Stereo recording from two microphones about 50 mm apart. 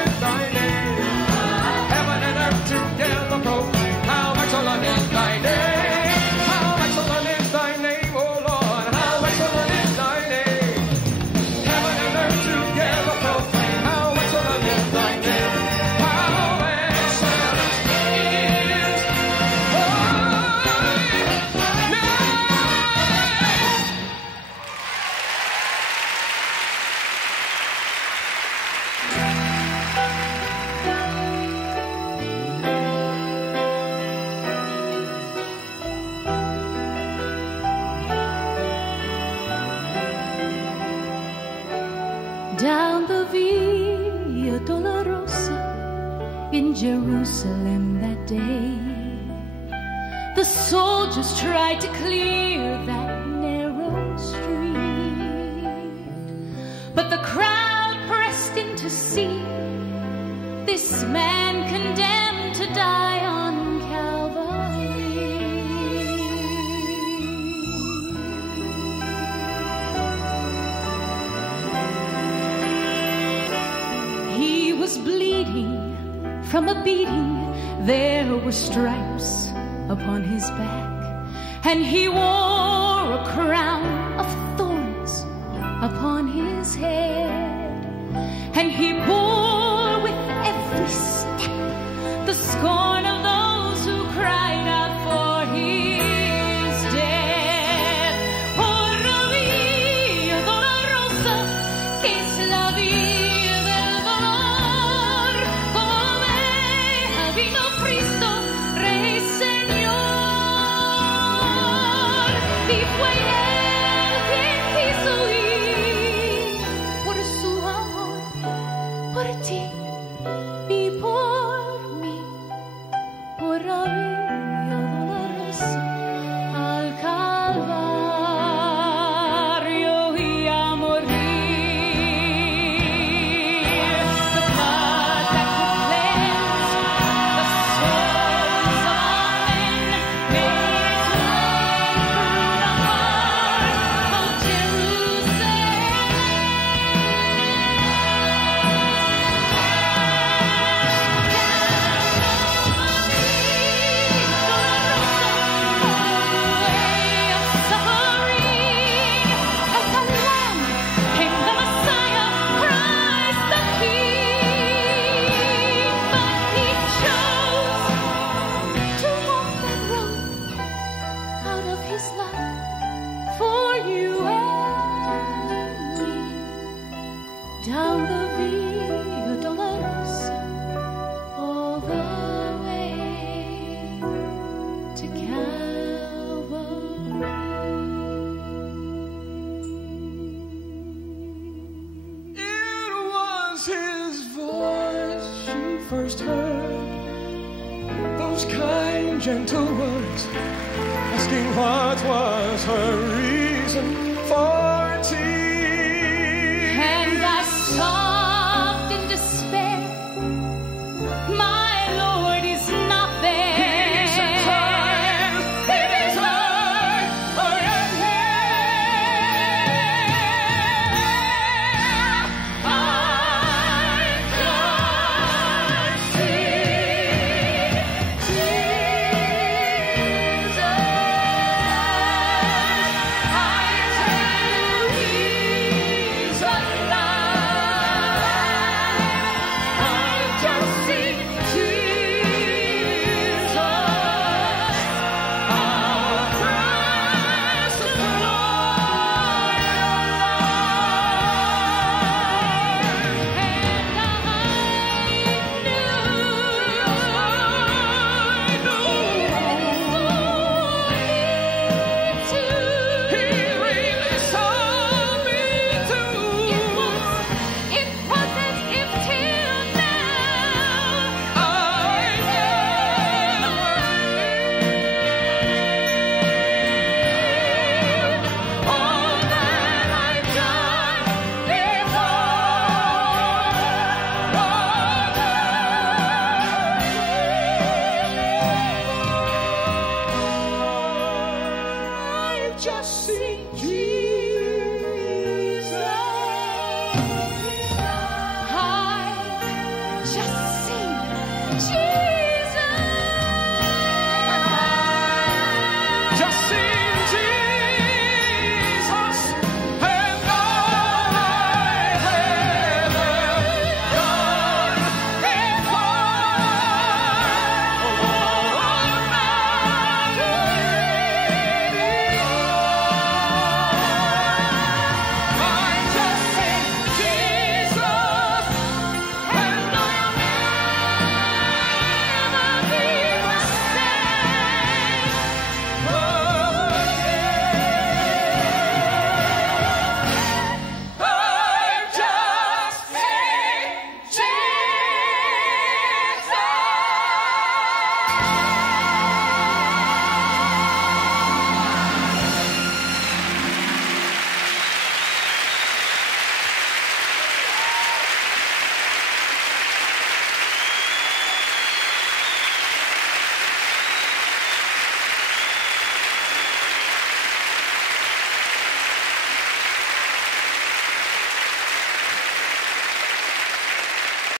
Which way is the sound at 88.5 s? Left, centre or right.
Left.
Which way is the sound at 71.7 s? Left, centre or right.
Left.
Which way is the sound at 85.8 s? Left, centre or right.
Left.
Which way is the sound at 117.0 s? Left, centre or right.
Left.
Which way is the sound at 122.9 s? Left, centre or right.
Left.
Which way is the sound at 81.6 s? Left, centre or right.
Left.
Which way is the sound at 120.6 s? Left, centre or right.
Left.